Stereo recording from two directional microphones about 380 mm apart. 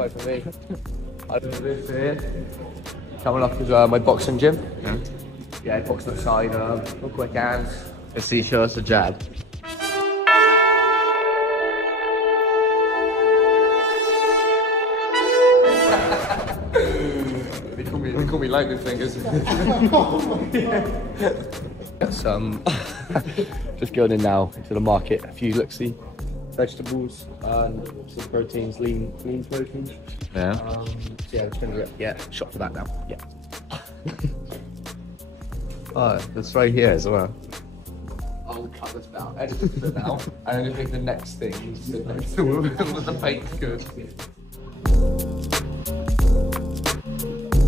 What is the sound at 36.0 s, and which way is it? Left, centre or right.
Speech, left.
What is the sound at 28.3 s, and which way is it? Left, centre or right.
Speech, left.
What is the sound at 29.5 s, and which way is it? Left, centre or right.
Speech, centre.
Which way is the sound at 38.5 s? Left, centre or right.
Centre.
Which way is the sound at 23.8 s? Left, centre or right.
Centre.